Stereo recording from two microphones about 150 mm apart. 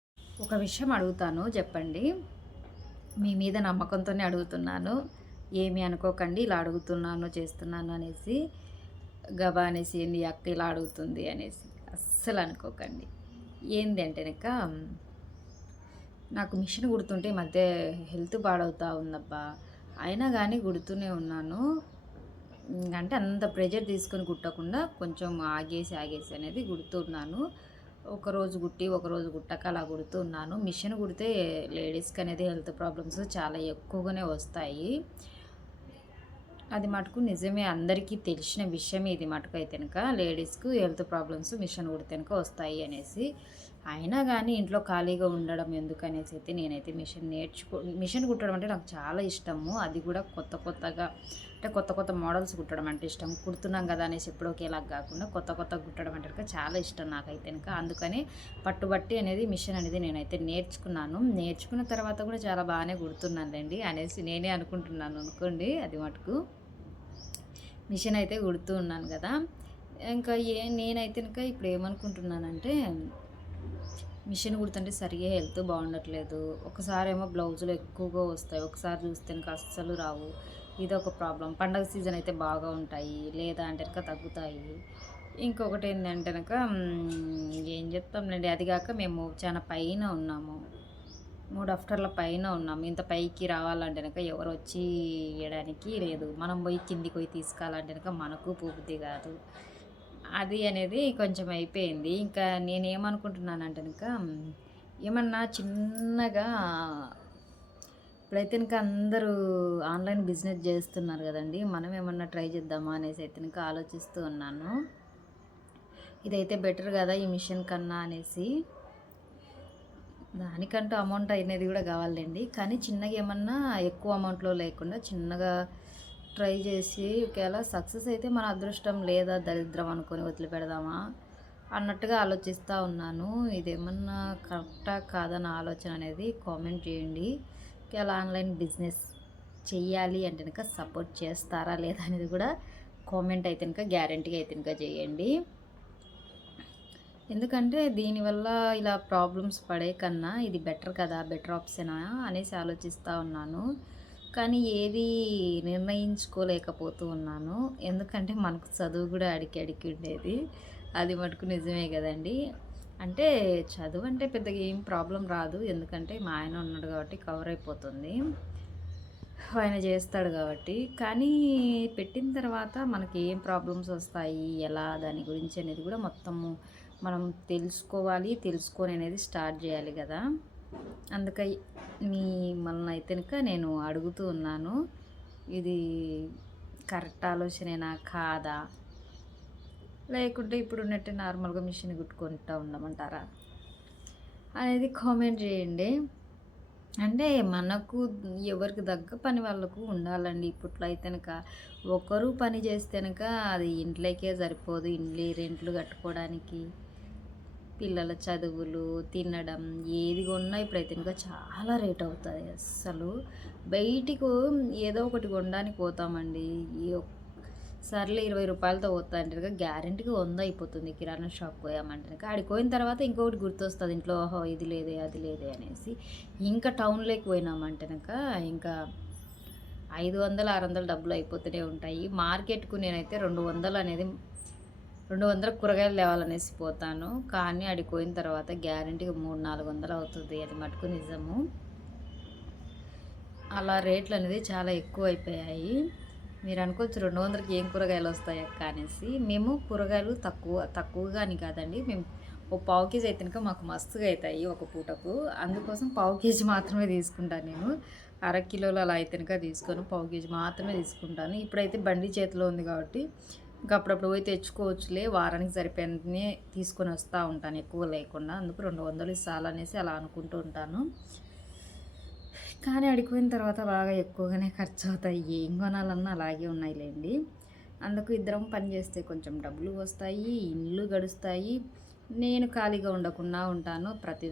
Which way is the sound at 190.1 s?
5° right (ahead or behind).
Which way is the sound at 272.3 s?
10° right (ahead or behind).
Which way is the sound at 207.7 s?
5° right (ahead or behind).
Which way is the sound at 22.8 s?
5° right (ahead or behind).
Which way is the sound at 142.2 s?
10° right (ahead or behind).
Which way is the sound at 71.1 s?
Centre (ahead or behind).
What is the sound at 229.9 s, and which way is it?
A woman's voice, 5° right (ahead or behind).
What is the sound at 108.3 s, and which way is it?
A woman's voice, 10° right (ahead or behind).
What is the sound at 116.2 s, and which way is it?
A woman's voice, 10° right (ahead or behind).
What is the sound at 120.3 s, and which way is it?
A woman's voice, 5° right (ahead or behind).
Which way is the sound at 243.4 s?
5° right (ahead or behind).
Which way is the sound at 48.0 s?
5° right (ahead or behind).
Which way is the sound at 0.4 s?
Centre (ahead or behind).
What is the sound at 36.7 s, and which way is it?
Speech, 5° right (ahead or behind).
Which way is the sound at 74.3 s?
Centre (ahead or behind).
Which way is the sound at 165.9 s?
5° right (ahead or behind).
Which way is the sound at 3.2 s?
5° right (ahead or behind).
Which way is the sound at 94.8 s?
Centre (ahead or behind).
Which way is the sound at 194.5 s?
5° right (ahead or behind).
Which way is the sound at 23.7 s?
5° right (ahead or behind).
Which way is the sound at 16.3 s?
5° right (ahead or behind).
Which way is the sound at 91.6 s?
Centre (ahead or behind).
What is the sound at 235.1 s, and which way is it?
A woman's voice, 5° right (ahead or behind).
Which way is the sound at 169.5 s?
5° right (ahead or behind).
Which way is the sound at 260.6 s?
5° right (ahead or behind).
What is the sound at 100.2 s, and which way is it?
A woman's voice, centre (ahead or behind).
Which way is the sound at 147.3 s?
10° right (ahead or behind).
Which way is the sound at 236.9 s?
5° right (ahead or behind).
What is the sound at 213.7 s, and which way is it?
A woman's voice, 5° right (ahead or behind).